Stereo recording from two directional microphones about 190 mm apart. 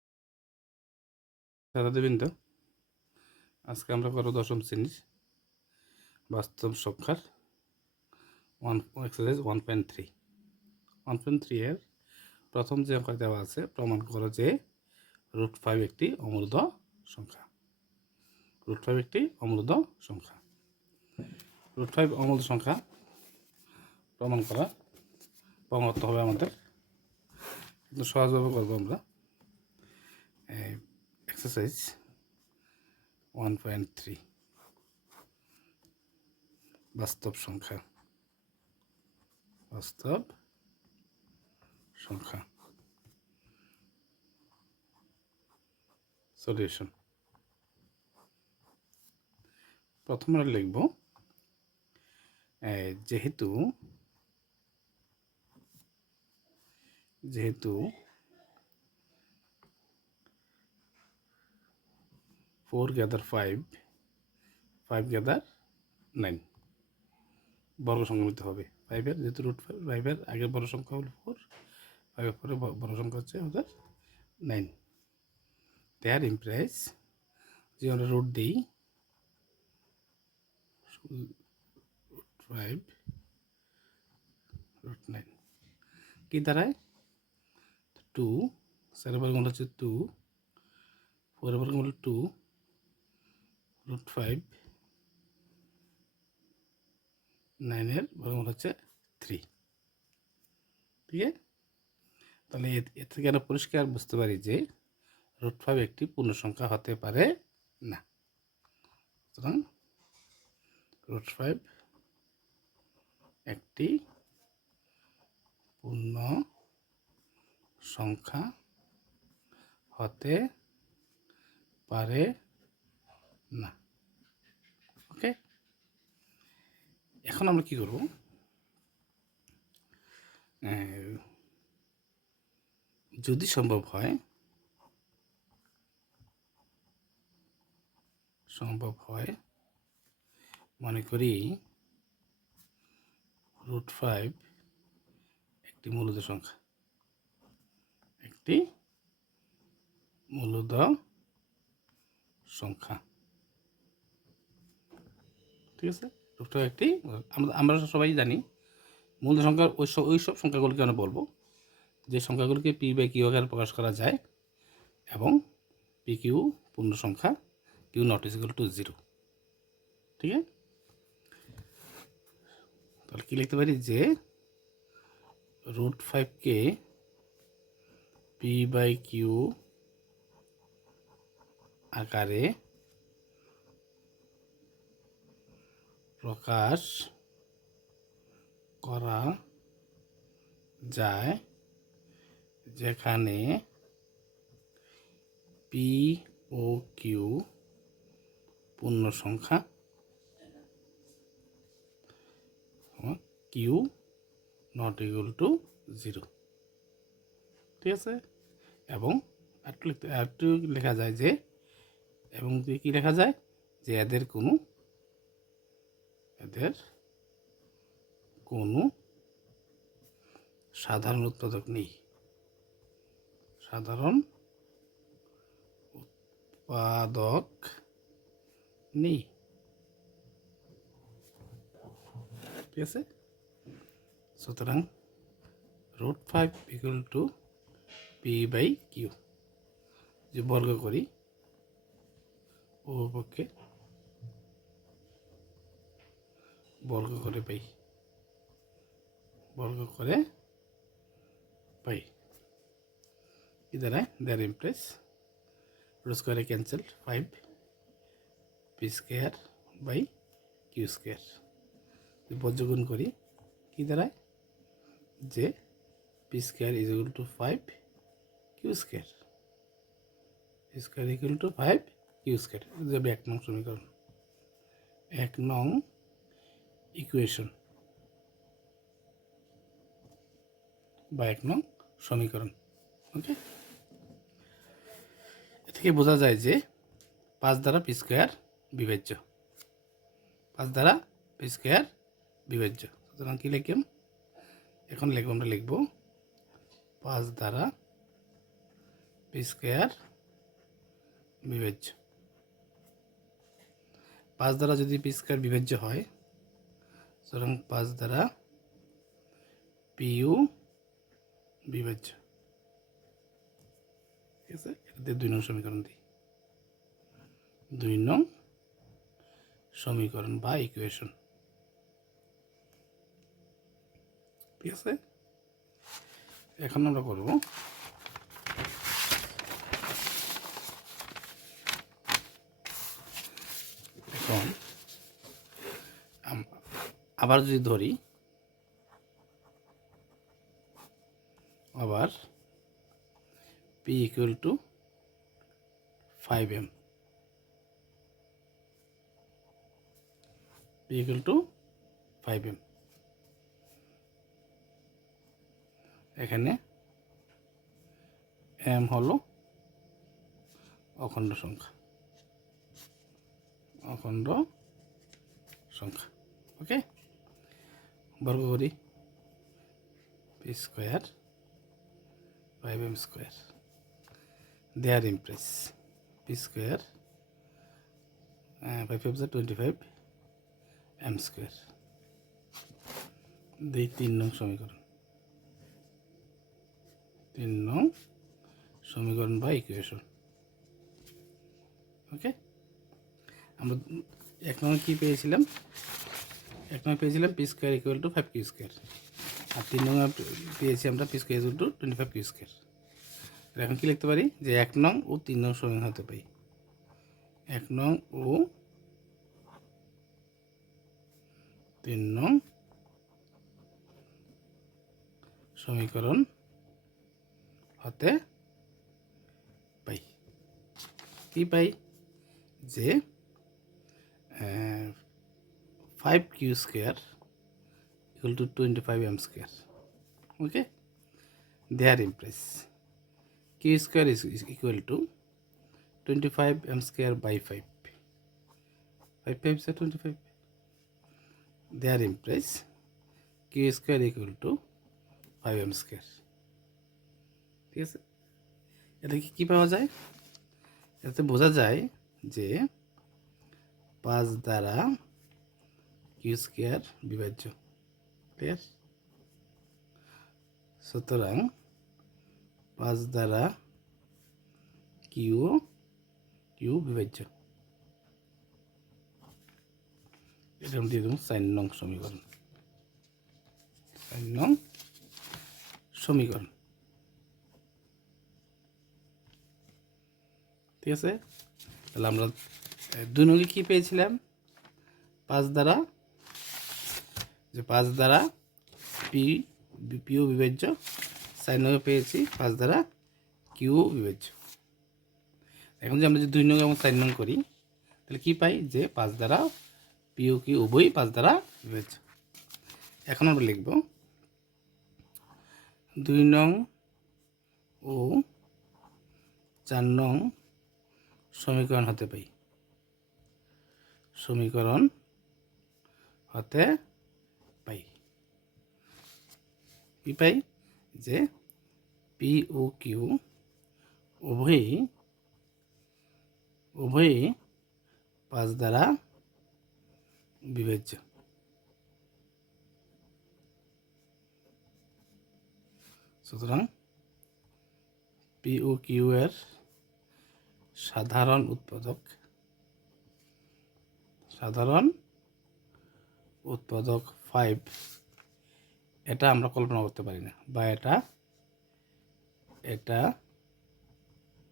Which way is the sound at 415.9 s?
40° right (ahead or behind).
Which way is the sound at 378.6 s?
40° right (ahead or behind).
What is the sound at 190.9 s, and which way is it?
Speech, 40° right (ahead or behind).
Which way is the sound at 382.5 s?
25° left (ahead or behind).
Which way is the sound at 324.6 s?
40° right (ahead or behind).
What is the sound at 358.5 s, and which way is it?
Speech, 40° right (ahead or behind).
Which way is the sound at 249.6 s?
40° right (ahead or behind).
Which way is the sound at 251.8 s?
40° right (ahead or behind).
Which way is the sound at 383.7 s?
40° right (ahead or behind).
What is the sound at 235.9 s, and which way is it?
Speech, 40° right (ahead or behind).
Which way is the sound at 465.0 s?
40° right (ahead or behind).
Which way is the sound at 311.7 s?
40° right (ahead or behind).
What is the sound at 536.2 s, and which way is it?
Speech, 45° right (ahead or behind).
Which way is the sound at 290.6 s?
40° right (ahead or behind).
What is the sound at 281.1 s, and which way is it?
Speech, 35° right (ahead or behind).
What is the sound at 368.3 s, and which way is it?
Speech, 40° right (ahead or behind).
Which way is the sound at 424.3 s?
45° right (ahead or behind).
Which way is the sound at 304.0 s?
45° right (ahead or behind).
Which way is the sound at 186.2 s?
40° right (ahead or behind).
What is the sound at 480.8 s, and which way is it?
Speech, 40° right (ahead or behind).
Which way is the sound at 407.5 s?
45° right (ahead or behind).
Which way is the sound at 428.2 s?
40° right (ahead or behind).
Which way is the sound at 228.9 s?
40° right (ahead or behind).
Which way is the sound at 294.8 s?
40° right (ahead or behind).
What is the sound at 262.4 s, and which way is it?
Speech, 40° right (ahead or behind).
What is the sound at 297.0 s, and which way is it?
Speech, 40° right (ahead or behind).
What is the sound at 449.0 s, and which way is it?
Speech, 45° right (ahead or behind).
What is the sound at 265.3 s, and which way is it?
Speech, 40° right (ahead or behind).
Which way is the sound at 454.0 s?
40° right (ahead or behind).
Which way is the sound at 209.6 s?
40° right (ahead or behind).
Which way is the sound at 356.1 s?
40° right (ahead or behind).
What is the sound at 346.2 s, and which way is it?
Speech, 40° right (ahead or behind).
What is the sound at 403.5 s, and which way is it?
Speech, 40° right (ahead or behind).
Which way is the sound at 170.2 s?
35° right (ahead or behind).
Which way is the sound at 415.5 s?
45° right (ahead or behind).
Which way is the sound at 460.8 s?
45° right (ahead or behind).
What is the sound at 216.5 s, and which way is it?
Speech, 40° right (ahead or behind).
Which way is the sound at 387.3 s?
40° right (ahead or behind).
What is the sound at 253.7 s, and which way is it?
Speech, 40° right (ahead or behind).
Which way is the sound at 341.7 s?
40° right (ahead or behind).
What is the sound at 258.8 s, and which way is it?
Speech, 40° right (ahead or behind).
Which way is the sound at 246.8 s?
40° right (ahead or behind).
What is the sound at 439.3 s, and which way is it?
Speech, 45° right (ahead or behind).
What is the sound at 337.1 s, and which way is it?
A man's voice, 45° right (ahead or behind).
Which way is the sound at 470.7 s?
35° right (ahead or behind).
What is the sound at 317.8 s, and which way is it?
Speech, 35° right (ahead or behind).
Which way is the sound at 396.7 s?
40° right (ahead or behind).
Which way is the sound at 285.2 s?
40° right (ahead or behind).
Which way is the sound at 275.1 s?
35° right (ahead or behind).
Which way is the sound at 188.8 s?
40° right (ahead or behind).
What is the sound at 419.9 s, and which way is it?
Speech, 40° right (ahead or behind).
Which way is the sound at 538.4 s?
40° right (ahead or behind).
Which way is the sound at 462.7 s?
40° right (ahead or behind).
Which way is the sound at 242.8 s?
35° right (ahead or behind).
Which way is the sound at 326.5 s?
35° right (ahead or behind).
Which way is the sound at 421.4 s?
45° right (ahead or behind).